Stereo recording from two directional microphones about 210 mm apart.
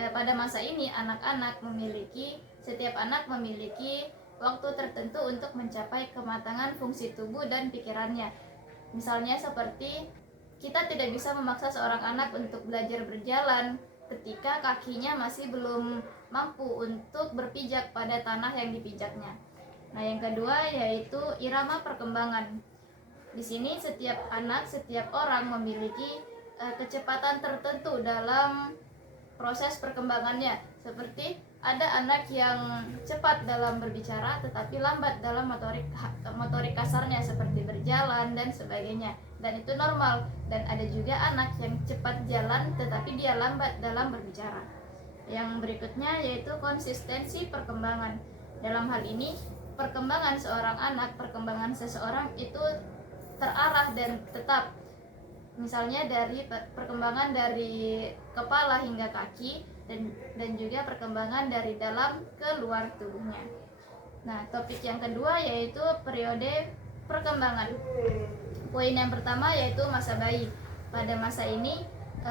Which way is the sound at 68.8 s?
20° left (ahead or behind).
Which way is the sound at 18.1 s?
20° left (ahead or behind).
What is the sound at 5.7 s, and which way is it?
A woman's voice, 15° left (ahead or behind).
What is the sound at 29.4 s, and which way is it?
A woman's voice, 20° left (ahead or behind).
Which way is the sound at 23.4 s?
20° left (ahead or behind).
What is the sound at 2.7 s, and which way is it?
A woman's voice, 20° left (ahead or behind).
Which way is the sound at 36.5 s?
20° left (ahead or behind).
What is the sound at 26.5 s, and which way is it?
A woman's voice, 20° left (ahead or behind).